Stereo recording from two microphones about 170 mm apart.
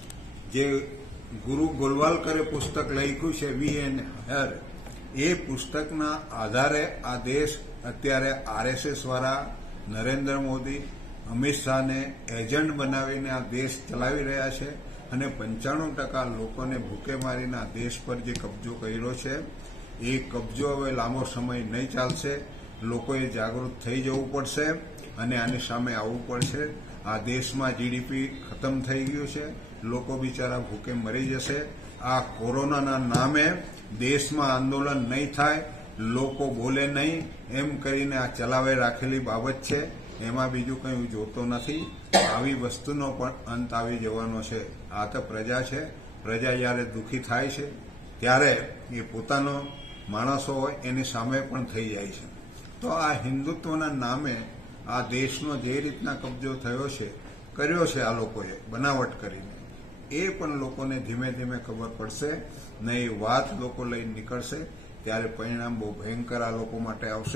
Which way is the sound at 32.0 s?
10° left (ahead or behind).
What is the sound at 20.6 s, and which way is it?
A man's voice, 10° left (ahead or behind).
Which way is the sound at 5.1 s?
10° left (ahead or behind).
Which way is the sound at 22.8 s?
10° left (ahead or behind).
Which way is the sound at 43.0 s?
15° left (ahead or behind).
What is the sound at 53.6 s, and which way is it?
A man's voice, 15° left (ahead or behind).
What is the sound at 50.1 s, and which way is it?
A man's voice, 10° left (ahead or behind).